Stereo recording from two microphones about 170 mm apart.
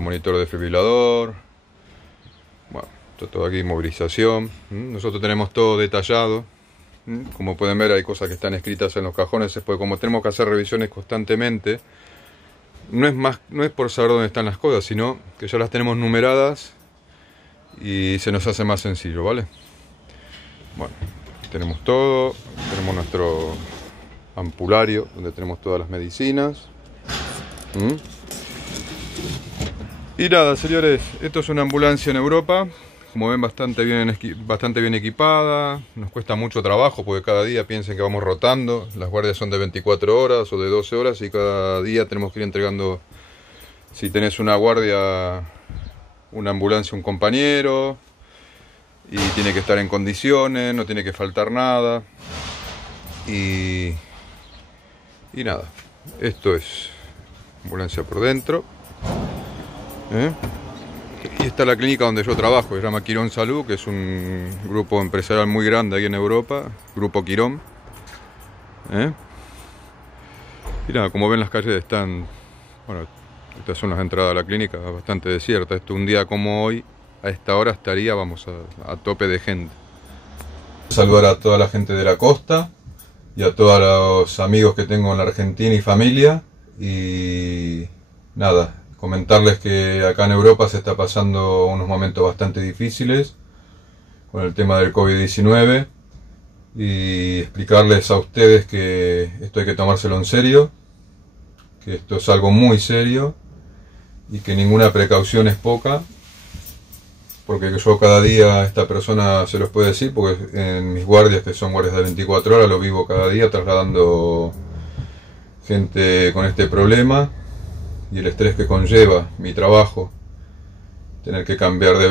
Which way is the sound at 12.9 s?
Centre (ahead or behind).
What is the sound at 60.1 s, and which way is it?
Speech, 5° left (ahead or behind).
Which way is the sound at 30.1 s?
5° right (ahead or behind).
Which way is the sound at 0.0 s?
5° right (ahead or behind).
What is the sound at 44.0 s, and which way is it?
Speech, 10° right (ahead or behind).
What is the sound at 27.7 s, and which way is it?
Speech, 25° right (ahead or behind).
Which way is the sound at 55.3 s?
5° right (ahead or behind).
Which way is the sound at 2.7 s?
Centre (ahead or behind).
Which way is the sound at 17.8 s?
Centre (ahead or behind).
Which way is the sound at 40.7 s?
Centre (ahead or behind).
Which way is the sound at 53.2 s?
5° right (ahead or behind).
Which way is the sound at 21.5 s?
Centre (ahead or behind).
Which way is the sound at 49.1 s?
Centre (ahead or behind).